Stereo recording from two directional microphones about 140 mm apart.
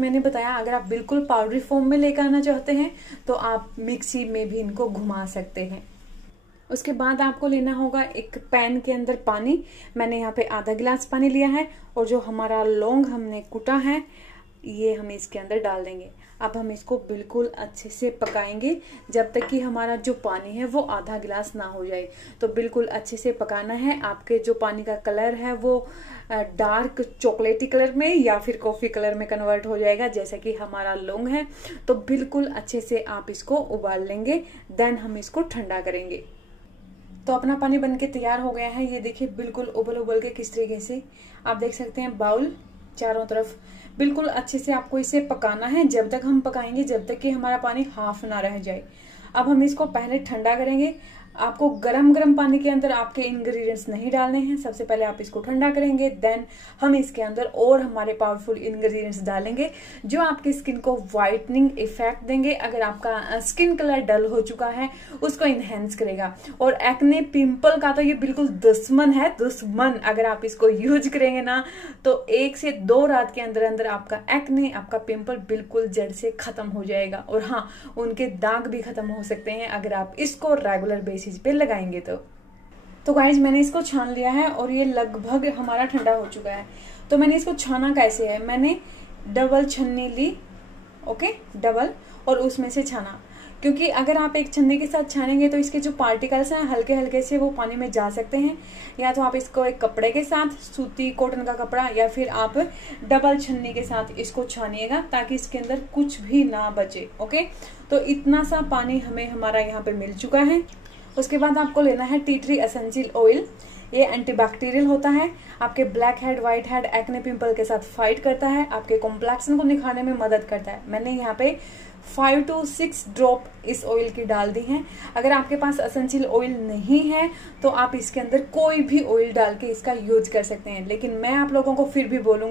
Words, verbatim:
मैंने बताया अगर आप बिल्कुल पाउडरी फॉर्म में लेकर आना चाहते हैं तो आप मिक्सी में भी इनको घुमा सकते हैं। उसके बाद आपको लेना होगा एक पैन के अंदर पानी। मैंने यहाँ पे आधा गिलास पानी लिया है और जो हमारा लौंग हमने कुटा है ये हम इसके अंदर डाल देंगे। अब हम इसको बिल्कुल अच्छे से पकाएंगे जब तक कि हमारा जो पानी है वो आधा गिलास ना हो जाए। तो बिल्कुल अच्छे से पकाना है। आपके जो पानी का कलर है वो डार्क चॉकलेटी कलर में या फिर कॉफी कलर में कन्वर्ट हो जाएगा जैसा कि हमारा लौंग है। तो बिल्कुल अच्छे से आप इसको उबाल लेंगे, देन हम इसको ठंडा करेंगे। तो अपना पानी बनके तैयार हो गया है। ये देखिए बिल्कुल उबल उबल के किस तरीके से आप देख सकते हैं बाउल चारों तरफ। बिल्कुल अच्छे से आपको इसे पकाना है, जब तक हम पकाएंगे जब तक कि हमारा पानी हाफ ना रह जाए। अब हम इसको पहले ठंडा करेंगे। आपको गरम गरम पानी के अंदर आपके इंग्रेडिएंट्स नहीं डालने हैं। सबसे पहले आप इसको ठंडा करेंगे, देन हम इसके अंदर और हमारे पावरफुल इंग्रेडिएंट्स डालेंगे जो आपकी स्किन को वाइटनिंग इफेक्ट देंगे। अगर आपका स्किन कलर डल हो चुका है उसको इनहेंस करेगा। और एक्ने पिंपल का तो ये बिल्कुल दुश्मन है, दुश्मन। अगर आप इसको यूज करेंगे ना तो एक से दो रात के अंदर अंदर आपका एक्ने, आपका पिंपल बिल्कुल जड़ से खत्म हो जाएगा। और हाँ, उनके दाग भी खत्म हो सकते हैं अगर आप इसको रेगुलर बेसिस पे लगाएंगे तो। तो गाइज मैंने इसको छान लिया है और ये लगभग हमारा ठंडा हो चुका है। तो मैंने इसको छाना कैसे है, मैंने डबल छन्नी ली, ओके डबल, और उसमें से छाना। क्योंकि अगर आप एक छन्नी के साथ छानेंगे तो इसके जो पार्टिकल्स हैं हल्के हल्के से वो पानी में जा सकते हैं। या तो आप इसको एक कपड़े के साथ, सूती कॉटन का कपड़ा, या फिर आप डबल छन्नी के साथ इसको छानिएगा ताकि इसके अंदर कुछ भी ना बचे। ओके, तो इतना सा पानी हमें हमारा यहाँ पे मिल चुका है। उसके बाद आपको लेना है टी ट्री एसेंशियल ऑयल। ये एंटीबैक्टीरियल होता है, आपके black head, white head, acne pimple के साथ फाइट करता है, आपके कॉम्प्लेक्शन को निखारने में मदद करता है। मैंने यहाँ पे फाइव टू सिक्स ड्रॉप इस ऑयल की डाल दी हैं। अगर आपके पास एसेंशियल ऑयल नहीं है तो आप इसके अंदर कोई भी ऑयल डाल के इसका यूज कर सकते हैं, लेकिन मैं आप लोगों को फिर भी बोलूँगी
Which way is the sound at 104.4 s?
35° right (ahead or behind).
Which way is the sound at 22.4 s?
20° right (ahead or behind).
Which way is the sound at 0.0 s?
20° right (ahead or behind).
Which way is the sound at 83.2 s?
25° right (ahead or behind).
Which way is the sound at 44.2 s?
25° right (ahead or behind).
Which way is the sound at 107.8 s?
25° right (ahead or behind).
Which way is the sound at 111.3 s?
25° right (ahead or behind).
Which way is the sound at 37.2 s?
25° right (ahead or behind).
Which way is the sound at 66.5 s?
15° right (ahead or behind).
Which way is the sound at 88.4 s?
25° right (ahead or behind).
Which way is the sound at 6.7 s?
35° right (ahead or behind).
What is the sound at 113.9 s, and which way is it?
A woman's voice, 25° right (ahead or behind).